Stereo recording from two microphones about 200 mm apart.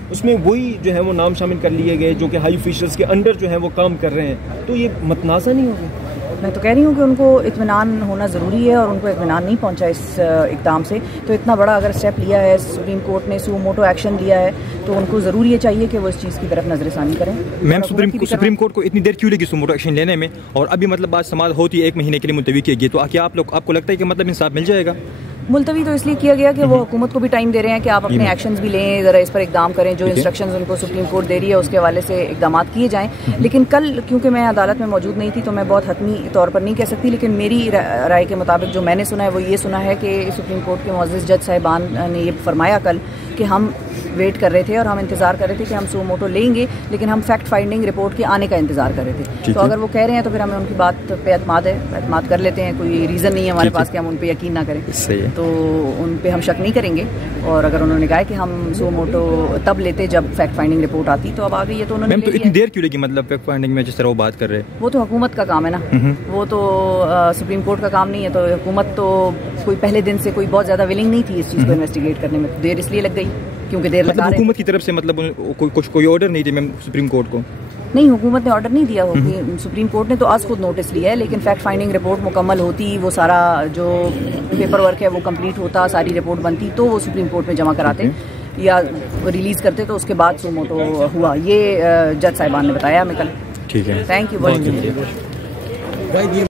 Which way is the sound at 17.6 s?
50° left (ahead or behind).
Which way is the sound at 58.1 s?
Centre (ahead or behind).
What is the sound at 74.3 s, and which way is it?
Speech, 45° left (ahead or behind).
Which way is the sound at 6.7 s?
5° right (ahead or behind).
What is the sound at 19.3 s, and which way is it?
A man's voice, 55° left (ahead or behind).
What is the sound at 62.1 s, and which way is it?
Speech, 50° left (ahead or behind).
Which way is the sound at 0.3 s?
35° right (ahead or behind).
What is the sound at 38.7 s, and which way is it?
A woman's voice, centre (ahead or behind).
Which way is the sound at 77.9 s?
5° left (ahead or behind).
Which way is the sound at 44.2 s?
Centre (ahead or behind).